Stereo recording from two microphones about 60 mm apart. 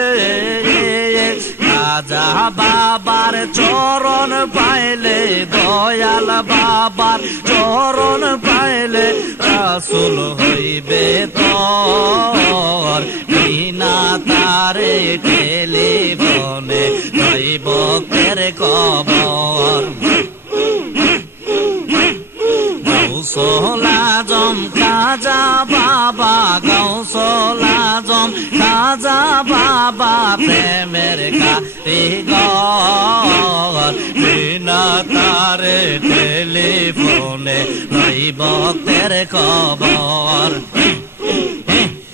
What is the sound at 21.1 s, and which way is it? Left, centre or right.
Battle cry, right.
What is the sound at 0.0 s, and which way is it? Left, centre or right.
Male singing, right.